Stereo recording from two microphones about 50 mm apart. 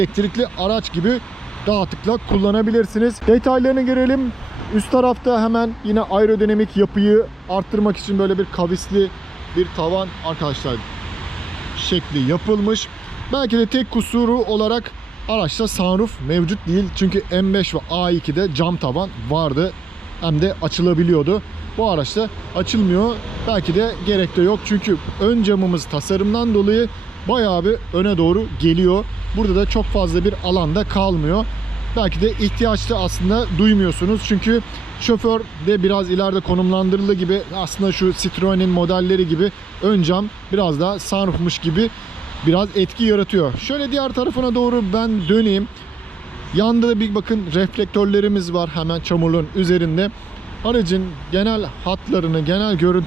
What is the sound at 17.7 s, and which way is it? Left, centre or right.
Speech, left.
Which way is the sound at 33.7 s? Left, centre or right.
Left.